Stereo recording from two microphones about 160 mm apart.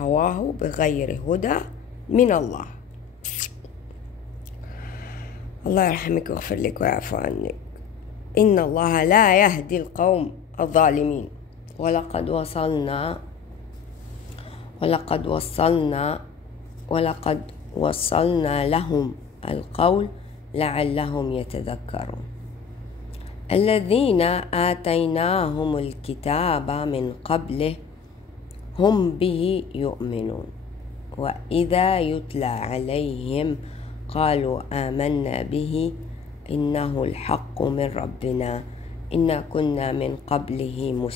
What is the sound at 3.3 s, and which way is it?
Spray, 55° left (ahead or behind).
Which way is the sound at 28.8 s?
25° left (ahead or behind).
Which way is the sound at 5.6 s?
65° left (ahead or behind).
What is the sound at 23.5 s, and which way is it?
A woman's voice, 35° left (ahead or behind).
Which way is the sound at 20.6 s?
35° left (ahead or behind).